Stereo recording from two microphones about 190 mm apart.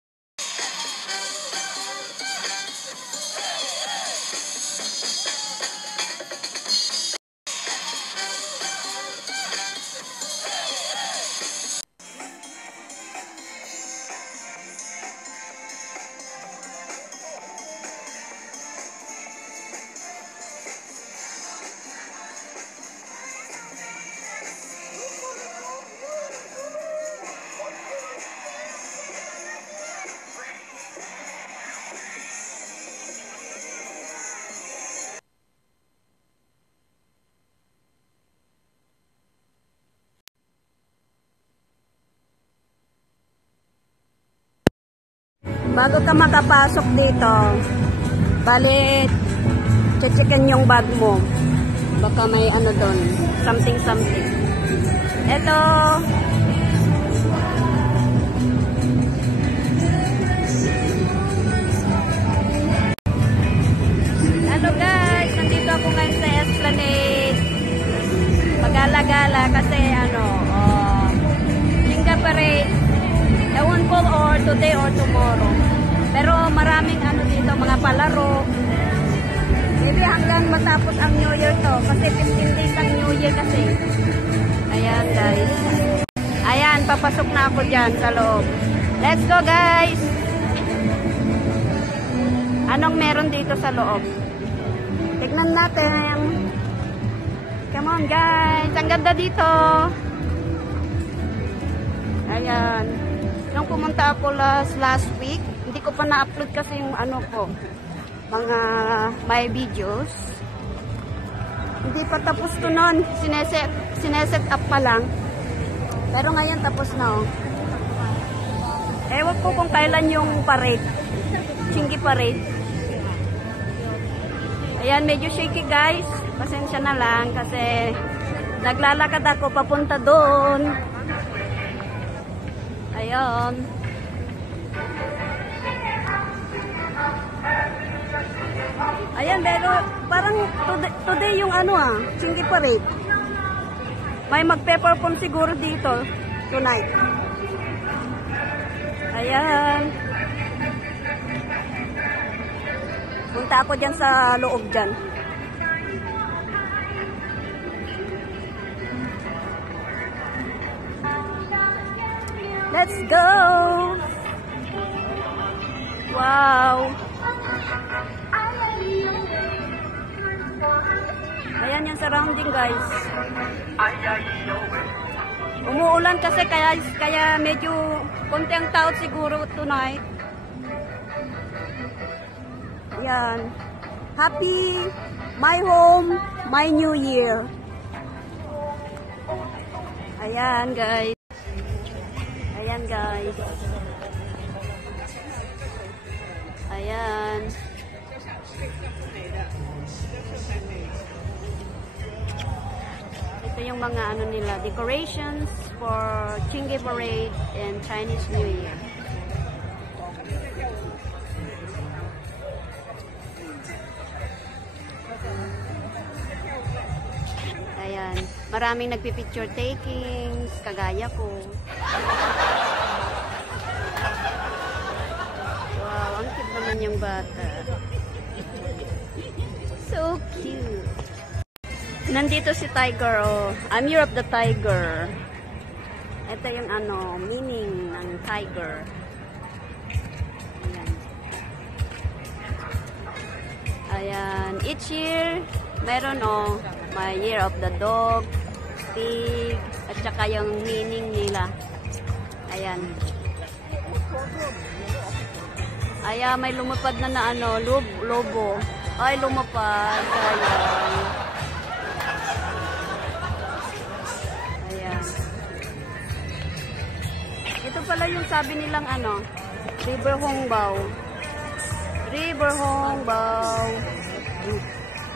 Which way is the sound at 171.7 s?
10° left (ahead or behind).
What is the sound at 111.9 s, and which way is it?
A woman's voice, 15° left (ahead or behind).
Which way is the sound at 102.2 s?
10° left (ahead or behind).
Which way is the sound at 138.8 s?
10° left (ahead or behind).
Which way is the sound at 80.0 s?
15° right (ahead or behind).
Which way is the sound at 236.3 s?
10° left (ahead or behind).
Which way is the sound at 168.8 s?
30° left (ahead or behind).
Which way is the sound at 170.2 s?
55° left (ahead or behind).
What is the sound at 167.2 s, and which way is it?
Music, 15° right (ahead or behind).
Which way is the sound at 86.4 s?
5° left (ahead or behind).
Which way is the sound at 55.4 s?
10° left (ahead or behind).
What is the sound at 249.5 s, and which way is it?
A woman's voice, centre (ahead or behind).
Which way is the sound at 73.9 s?
Centre (ahead or behind).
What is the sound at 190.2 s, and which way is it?
A woman's voice, 10° left (ahead or behind).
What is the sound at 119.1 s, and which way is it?
Speech, 10° left (ahead or behind).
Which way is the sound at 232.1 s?
5° left (ahead or behind).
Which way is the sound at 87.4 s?
5° left (ahead or behind).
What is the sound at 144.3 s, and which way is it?
Speech, 10° left (ahead or behind).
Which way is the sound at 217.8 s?
Centre (ahead or behind).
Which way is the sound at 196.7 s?
Centre (ahead or behind).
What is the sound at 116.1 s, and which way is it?
Speech, 20° left (ahead or behind).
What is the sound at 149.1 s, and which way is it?
Music, 10° left (ahead or behind).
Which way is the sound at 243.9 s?
Centre (ahead or behind).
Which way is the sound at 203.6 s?
10° left (ahead or behind).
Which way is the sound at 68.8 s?
Centre (ahead or behind).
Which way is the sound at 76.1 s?
Centre (ahead or behind).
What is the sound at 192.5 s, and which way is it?
Speech, 10° left (ahead or behind).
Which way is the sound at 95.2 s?
15° left (ahead or behind).